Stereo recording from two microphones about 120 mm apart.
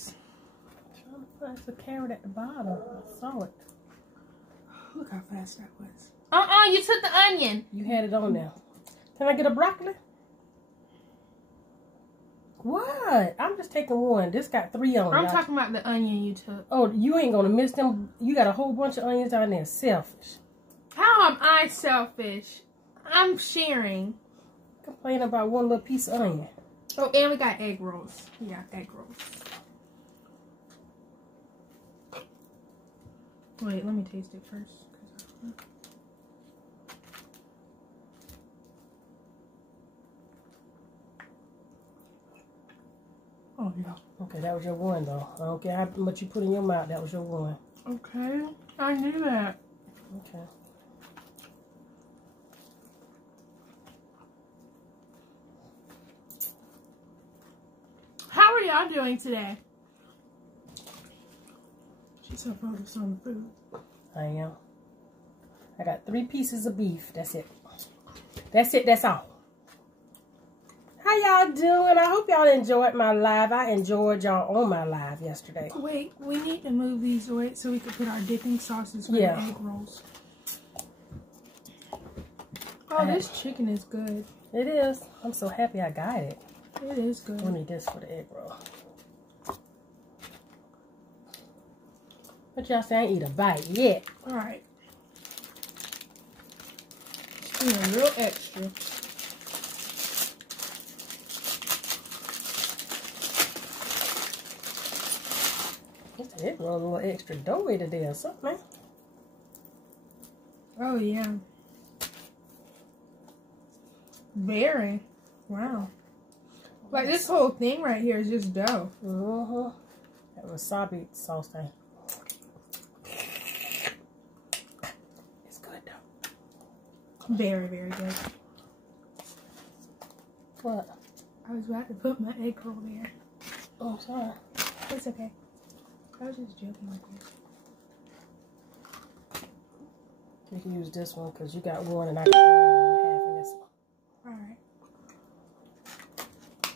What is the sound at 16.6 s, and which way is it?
A woman's voice, 20° left (ahead or behind).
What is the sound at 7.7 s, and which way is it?
A woman's voice, 30° left (ahead or behind).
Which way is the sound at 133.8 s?
30° left (ahead or behind).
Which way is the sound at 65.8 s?
25° left (ahead or behind).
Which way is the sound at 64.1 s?
25° left (ahead or behind).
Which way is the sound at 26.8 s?
30° right (ahead or behind).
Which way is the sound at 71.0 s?
25° left (ahead or behind).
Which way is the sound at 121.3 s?
25° left (ahead or behind).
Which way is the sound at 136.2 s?
30° right (ahead or behind).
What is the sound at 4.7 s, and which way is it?
A woman's voice, 20° right (ahead or behind).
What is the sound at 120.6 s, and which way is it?
A woman's voice, 30° left (ahead or behind).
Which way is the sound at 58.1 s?
25° right (ahead or behind).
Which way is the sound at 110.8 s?
20° right (ahead or behind).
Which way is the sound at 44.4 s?
25° left (ahead or behind).